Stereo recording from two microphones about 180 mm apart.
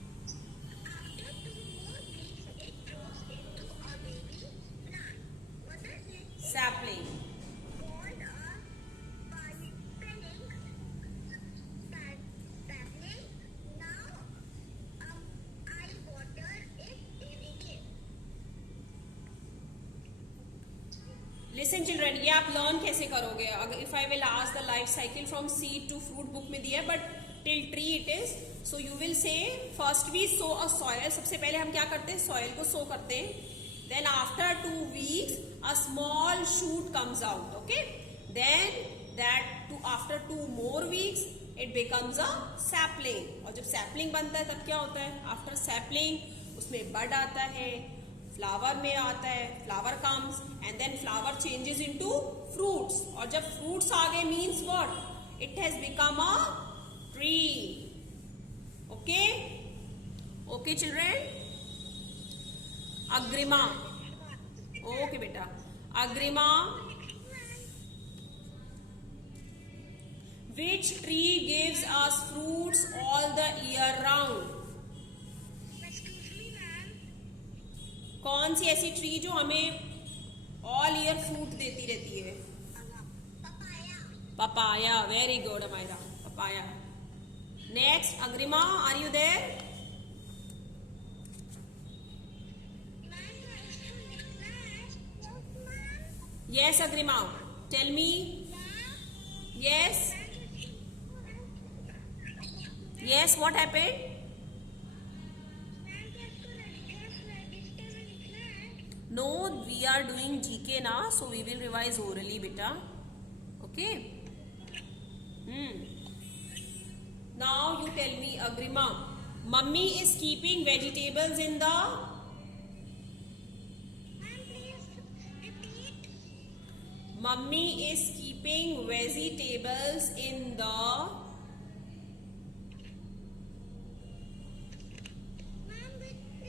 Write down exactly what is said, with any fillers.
Sapling. Listen children, ये आप learn कैसे करोगे? अगर if I will ask the life cycle from seed to fruit book में दिया है, but till tree it is. So you will say first we sow a soil. सबसे पहले हम क्या करते हैं? Soil को sow करते हैं. Then after two weeks a small shoot comes out. Okay. Then that to after two more weeks it becomes a sapling. और जब sapling बनता है तब क्या होता है? After sapling उसमें bud आता है, फ्लावर में आता है, flower comes and then flower changes into fruits. और जब फ्रूट्स आ गए means what? It has become a tree. Okay okay children. Agrima. Okay बेटा. Agrima. Which tree gives us fruits all the year round? कौन सी ऐसी ट्री जो हमें ऑल ईयर फ्रूट देती रहती है? Papaya. Very good Amayra. Papaya. Next Agrima, are you there? Yes Agrima, tell me. Yes yes what happened? No, we are doing G K now, so we will revise orally, beta. Okay. Hmm. Now you tell me, Agrima. Mummy is keeping vegetables in the. Mummy is keeping vegetables in the.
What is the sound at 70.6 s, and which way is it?
A woman's voice, 20° right (ahead or behind).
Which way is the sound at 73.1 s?
20° right (ahead or behind).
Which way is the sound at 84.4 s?
35° right (ahead or behind).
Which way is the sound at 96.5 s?
20° right (ahead or behind).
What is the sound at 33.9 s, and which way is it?
A woman's voice, 20° right (ahead or behind).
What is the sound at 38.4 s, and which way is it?
A woman's voice, 20° right (ahead or behind).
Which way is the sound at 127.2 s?
20° right (ahead or behind).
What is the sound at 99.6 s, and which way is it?
A woman's voice, 20° right (ahead or behind).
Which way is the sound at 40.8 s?
20° right (ahead or behind).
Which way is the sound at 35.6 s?
20° right (ahead or behind).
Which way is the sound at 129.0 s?
20° right (ahead or behind).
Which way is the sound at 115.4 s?
25° right (ahead or behind).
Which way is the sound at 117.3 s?
20° right (ahead or behind).